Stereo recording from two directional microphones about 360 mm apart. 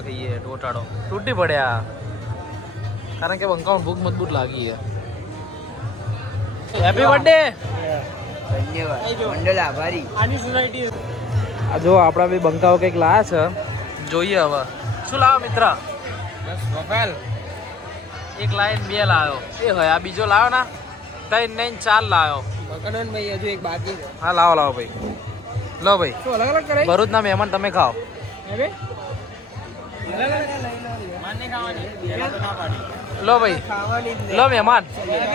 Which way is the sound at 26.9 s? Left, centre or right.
Centre.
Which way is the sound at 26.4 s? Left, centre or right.
Centre.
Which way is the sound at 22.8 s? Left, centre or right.
Centre.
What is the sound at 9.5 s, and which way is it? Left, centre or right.
Speech, centre.